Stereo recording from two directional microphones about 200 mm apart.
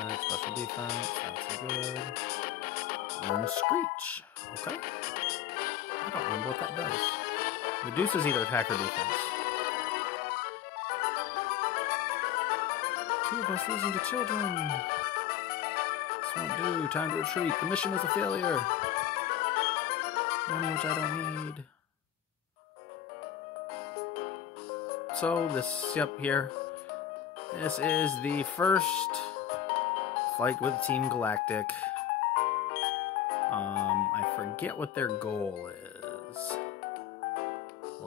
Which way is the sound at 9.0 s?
45° left (ahead or behind).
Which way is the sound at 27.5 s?
5° left (ahead or behind).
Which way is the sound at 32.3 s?
45° left (ahead or behind).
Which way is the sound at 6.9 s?
50° left (ahead or behind).